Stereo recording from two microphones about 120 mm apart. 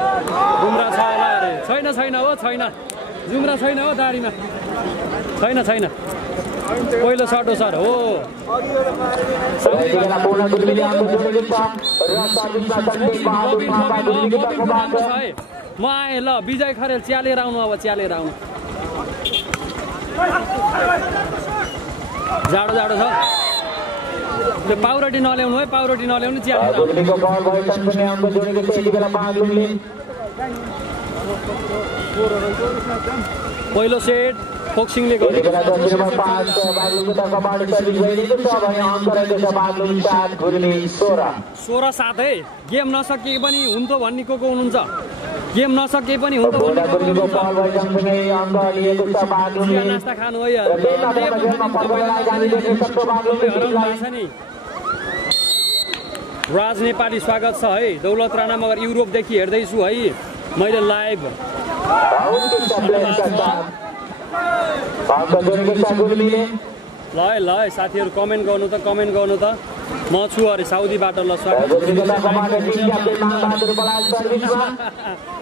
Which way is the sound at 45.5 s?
50° left (ahead or behind).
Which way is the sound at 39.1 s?
35° left (ahead or behind).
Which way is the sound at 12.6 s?
40° left (ahead or behind).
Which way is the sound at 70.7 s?
60° left (ahead or behind).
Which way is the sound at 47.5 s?
20° left (ahead or behind).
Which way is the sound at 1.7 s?
55° left (ahead or behind).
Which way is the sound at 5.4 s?
55° left (ahead or behind).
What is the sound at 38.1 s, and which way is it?
A man's voice, 15° right (ahead or behind).